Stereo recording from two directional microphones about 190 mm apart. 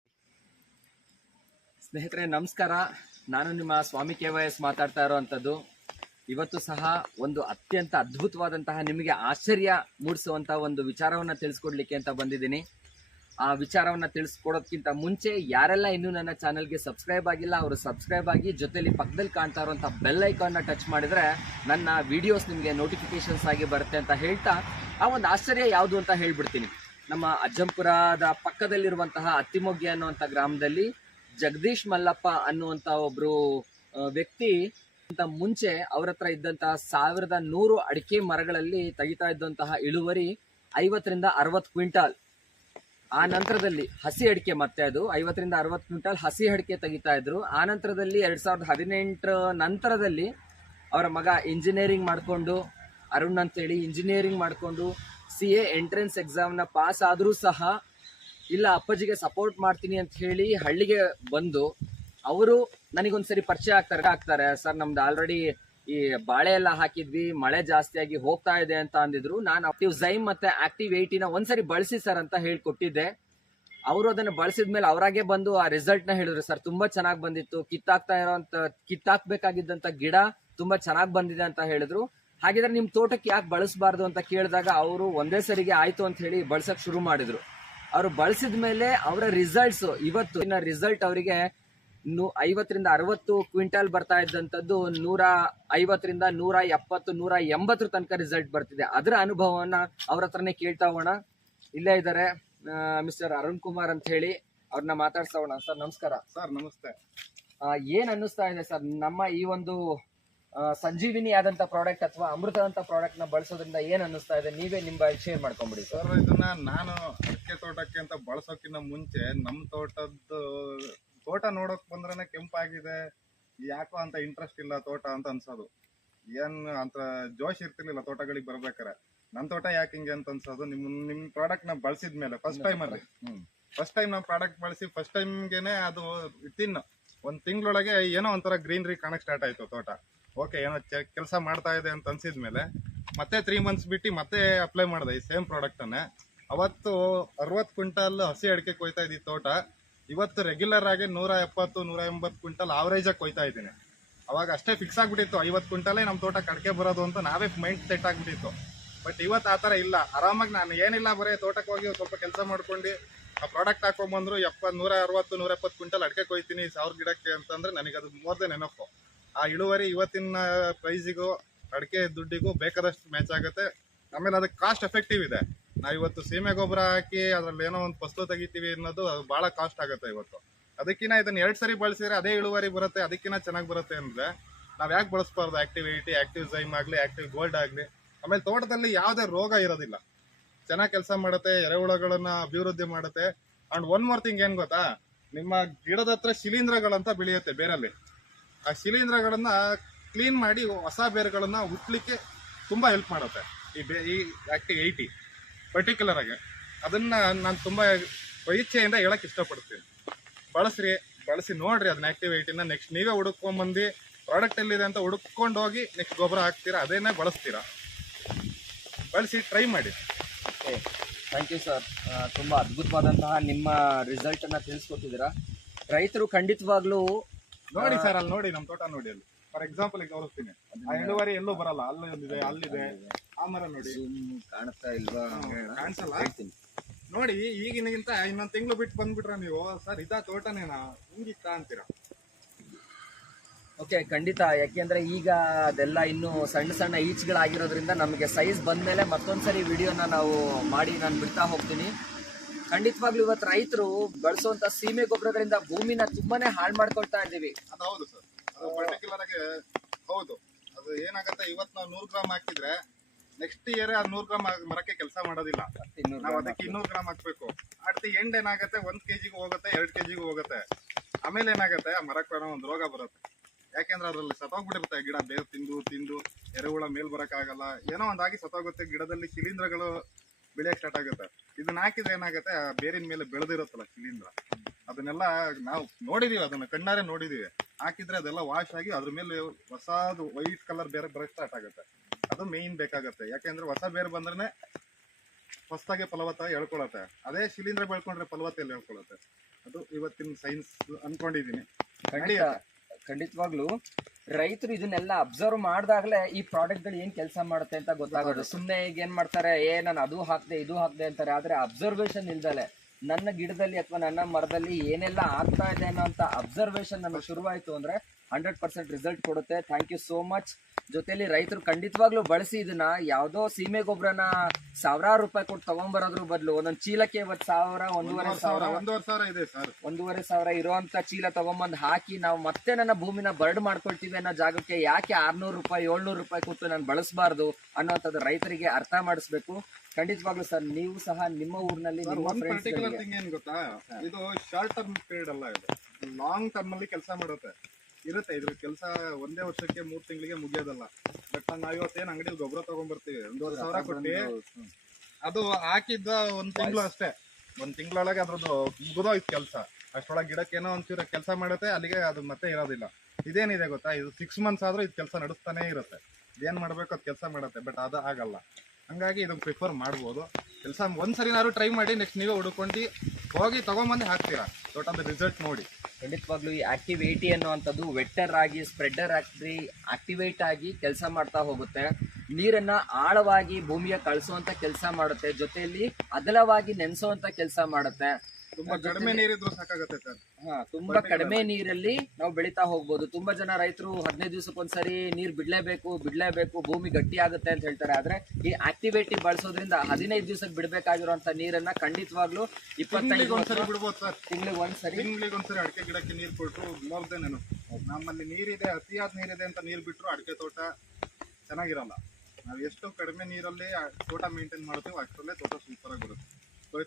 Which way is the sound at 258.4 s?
10° left (ahead or behind).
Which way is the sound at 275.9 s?
35° left (ahead or behind).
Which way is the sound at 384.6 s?
10° right (ahead or behind).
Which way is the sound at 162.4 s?
15° left (ahead or behind).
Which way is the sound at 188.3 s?
20° left (ahead or behind).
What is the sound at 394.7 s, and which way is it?
Speech, 10° right (ahead or behind).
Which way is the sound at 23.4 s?
5° right (ahead or behind).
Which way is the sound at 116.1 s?
5° left (ahead or behind).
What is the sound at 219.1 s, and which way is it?
Speech, 10° left (ahead or behind).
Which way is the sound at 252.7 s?
15° right (ahead or behind).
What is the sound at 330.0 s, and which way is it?
Speech, centre (ahead or behind).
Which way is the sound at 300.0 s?
15° left (ahead or behind).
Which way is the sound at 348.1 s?
15° left (ahead or behind).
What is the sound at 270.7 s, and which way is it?
Chop, 30° left (ahead or behind).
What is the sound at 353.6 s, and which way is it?
Speech, 10° left (ahead or behind).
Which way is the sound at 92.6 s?
10° right (ahead or behind).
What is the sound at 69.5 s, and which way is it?
Speech, 5° right (ahead or behind).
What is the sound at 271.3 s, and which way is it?
Speech, 15° left (ahead or behind).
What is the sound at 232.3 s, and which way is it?
Speech, 25° left (ahead or behind).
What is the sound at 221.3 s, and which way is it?
Speech, 10° right (ahead or behind).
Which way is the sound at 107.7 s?
15° right (ahead or behind).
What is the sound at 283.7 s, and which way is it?
Speech, centre (ahead or behind).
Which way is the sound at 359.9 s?
15° left (ahead or behind).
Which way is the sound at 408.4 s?
20° left (ahead or behind).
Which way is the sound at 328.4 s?
10° left (ahead or behind).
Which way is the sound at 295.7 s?
15° left (ahead or behind).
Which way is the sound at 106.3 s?
10° left (ahead or behind).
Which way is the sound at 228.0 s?
20° left (ahead or behind).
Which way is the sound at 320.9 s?
10° right (ahead or behind).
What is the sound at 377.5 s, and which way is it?
Speech, 10° right (ahead or behind).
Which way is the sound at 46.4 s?
10° right (ahead or behind).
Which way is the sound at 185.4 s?
5° left (ahead or behind).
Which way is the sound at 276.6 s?
10° left (ahead or behind).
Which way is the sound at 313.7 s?
5° right (ahead or behind).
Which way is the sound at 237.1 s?
60° left (ahead or behind).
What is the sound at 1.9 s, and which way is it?
Speech, 15° right (ahead or behind).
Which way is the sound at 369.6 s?
20° left (ahead or behind).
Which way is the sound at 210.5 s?
5° left (ahead or behind).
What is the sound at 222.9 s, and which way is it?
Speech, 10° right (ahead or behind).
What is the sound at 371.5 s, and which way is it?
Speech, 5° left (ahead or behind).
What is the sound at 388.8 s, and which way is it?
A man's voice, 15° left (ahead or behind).